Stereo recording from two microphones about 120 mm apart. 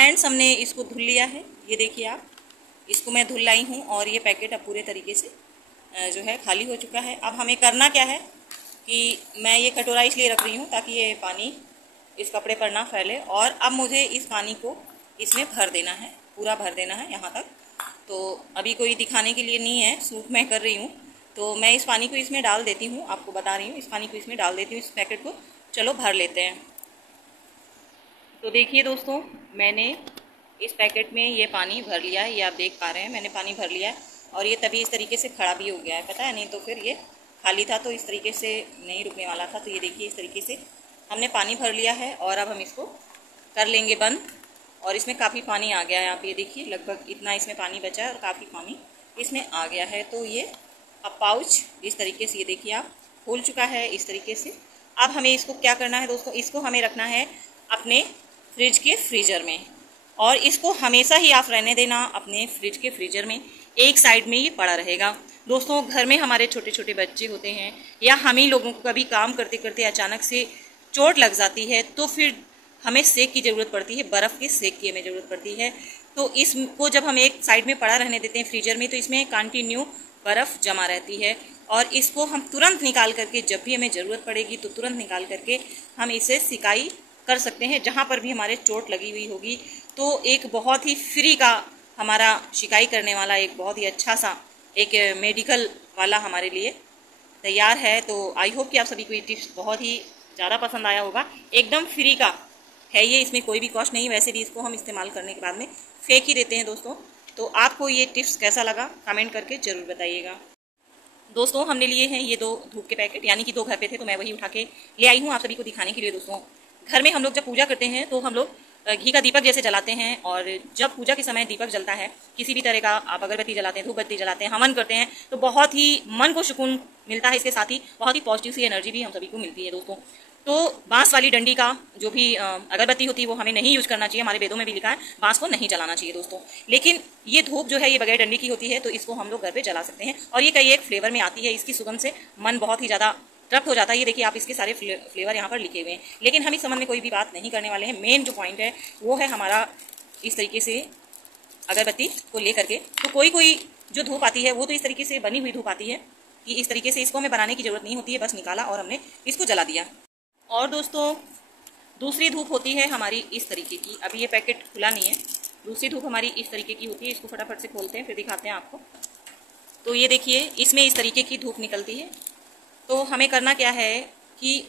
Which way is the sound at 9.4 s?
5° right (ahead or behind).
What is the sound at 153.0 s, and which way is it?
Speech, centre (ahead or behind).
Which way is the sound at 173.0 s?
5° right (ahead or behind).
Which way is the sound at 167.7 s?
Centre (ahead or behind).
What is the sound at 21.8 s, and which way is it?
A woman's voice, 5° left (ahead or behind).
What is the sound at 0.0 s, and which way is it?
A woman's voice, 5° right (ahead or behind).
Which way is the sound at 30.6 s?
20° left (ahead or behind).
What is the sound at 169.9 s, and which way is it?
A woman's voice, centre (ahead or behind).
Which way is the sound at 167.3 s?
10° right (ahead or behind).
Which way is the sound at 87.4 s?
10° left (ahead or behind).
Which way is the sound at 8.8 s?
5° right (ahead or behind).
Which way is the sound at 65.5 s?
5° left (ahead or behind).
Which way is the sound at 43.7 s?
Centre (ahead or behind).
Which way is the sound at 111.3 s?
5° left (ahead or behind).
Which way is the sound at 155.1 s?
20° right (ahead or behind).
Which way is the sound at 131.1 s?
10° left (ahead or behind).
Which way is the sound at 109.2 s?
Centre (ahead or behind).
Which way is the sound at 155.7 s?
5° right (ahead or behind).